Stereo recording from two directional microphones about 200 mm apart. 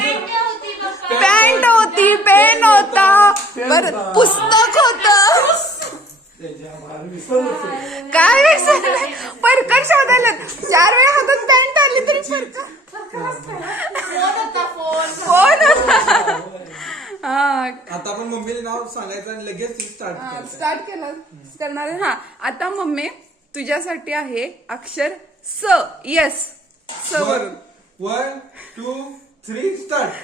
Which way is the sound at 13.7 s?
10° right (ahead or behind).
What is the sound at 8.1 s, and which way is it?
A woman's voice, 5° left (ahead or behind).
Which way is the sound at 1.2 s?
5° left (ahead or behind).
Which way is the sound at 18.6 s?
45° right (ahead or behind).